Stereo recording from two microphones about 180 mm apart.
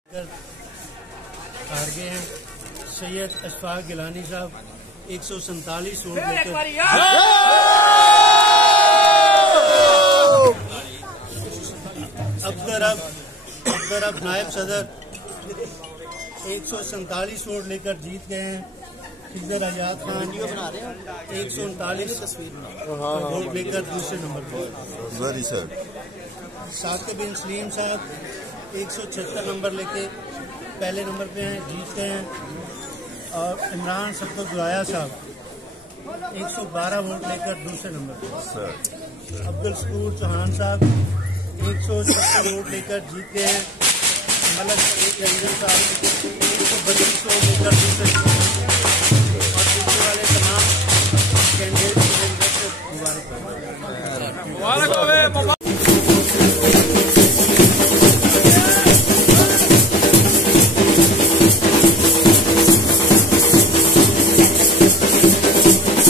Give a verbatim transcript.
हार गए हैं सैयद अशफाक गिलानी साहब एक सौ सैतालीस वोट लेकर अख्तर अब अख्तर अब नायब सदर एक सौ सैतालीस वोट लेकर जीत गए हैं। खिजर आजाद खान एक सौ उनतालीस वोट लेकर दूसरे नंबर पर। वेरी सर साकिब बिन सलीम साहब एक सौ छिहत्तर नंबर लेके पहले नंबर पे हैं, जीतते हैं। और इमरान सबको दुआया साहब एक सौ बारह वोट लेकर दूसरे नंबर पे। अब्दुल शकूर चौहान साहब एक सौ सत्तर वोट लेकर जीत गए हैं। मलक एक साहब एक सौ बत्तीस वोट लेकर दूसरे नंबर और पीछे वाले तमाम कैंडिडेट मुबारक।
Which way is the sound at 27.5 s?
40° right (ahead or behind).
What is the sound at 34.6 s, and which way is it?
A man's voice, centre (ahead or behind).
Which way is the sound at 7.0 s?
25° left (ahead or behind).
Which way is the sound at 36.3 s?
10° right (ahead or behind).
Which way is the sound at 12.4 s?
5° right (ahead or behind).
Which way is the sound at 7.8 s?
10° left (ahead or behind).